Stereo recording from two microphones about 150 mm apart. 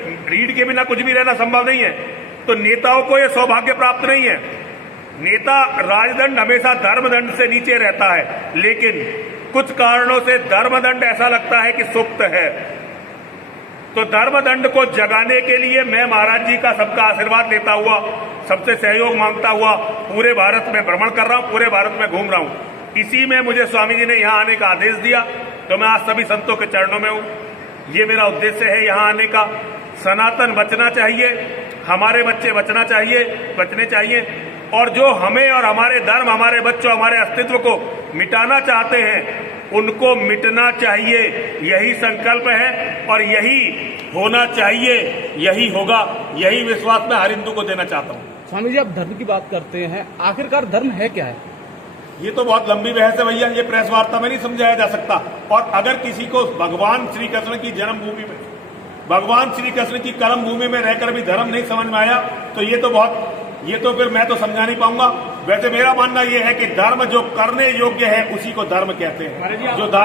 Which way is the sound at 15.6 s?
15° right (ahead or behind).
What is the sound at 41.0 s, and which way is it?
A man's voice, 20° right (ahead or behind).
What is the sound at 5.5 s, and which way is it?
A man's voice, 20° right (ahead or behind).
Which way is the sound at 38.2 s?
20° right (ahead or behind).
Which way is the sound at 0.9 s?
25° right (ahead or behind).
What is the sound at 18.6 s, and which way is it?
A man's voice, 20° right (ahead or behind).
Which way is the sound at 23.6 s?
20° right (ahead or behind).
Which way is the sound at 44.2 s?
10° right (ahead or behind).